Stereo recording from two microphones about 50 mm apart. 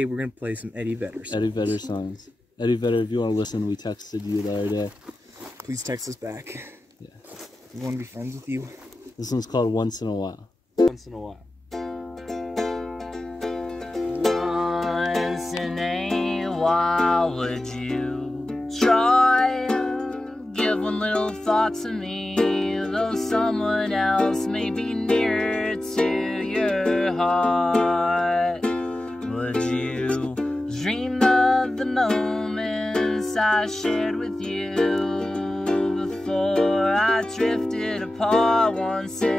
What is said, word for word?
We're going to play some Eddie Vedder songs. Eddie Vedder songs. Eddie Vedder, if you want to listen, we texted you the other day. Please text us back. Yeah. We want to be friends with you. This one's called Once in a While. Once in a While. Once in a while, would you try give one little thought to me, though someone else may be nearer to your heart? Would you dream of the moments I shared with you before I drifted apart once in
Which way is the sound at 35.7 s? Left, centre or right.
Centre.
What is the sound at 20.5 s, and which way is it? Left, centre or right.
Music, left.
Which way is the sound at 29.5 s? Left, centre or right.
Centre.